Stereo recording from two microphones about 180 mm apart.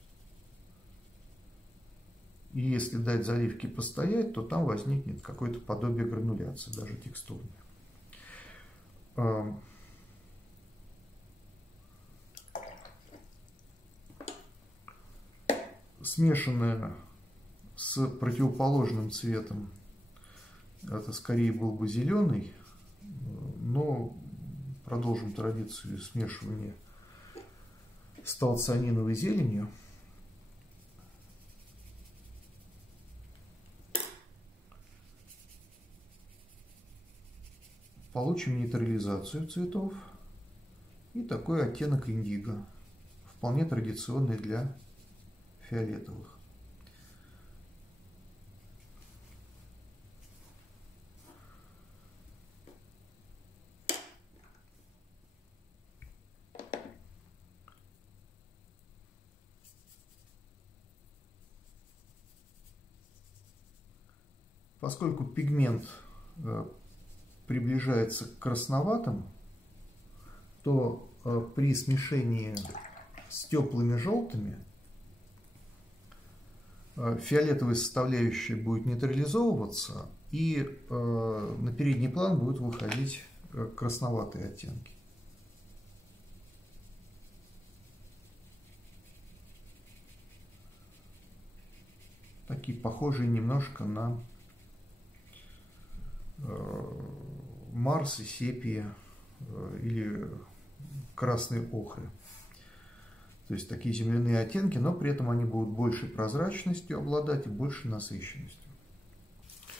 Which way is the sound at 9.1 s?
10° left (ahead or behind).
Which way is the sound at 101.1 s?
5° left (ahead or behind).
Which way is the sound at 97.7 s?
5° left (ahead or behind).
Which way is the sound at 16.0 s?
10° left (ahead or behind).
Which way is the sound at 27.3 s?
35° left (ahead or behind).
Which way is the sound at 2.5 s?
5° left (ahead or behind).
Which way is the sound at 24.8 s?
5° left (ahead or behind).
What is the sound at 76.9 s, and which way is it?
Speech, centre (ahead or behind).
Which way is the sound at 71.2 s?
15° left (ahead or behind).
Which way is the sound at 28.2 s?
15° left (ahead or behind).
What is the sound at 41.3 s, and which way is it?
Speech, 5° left (ahead or behind).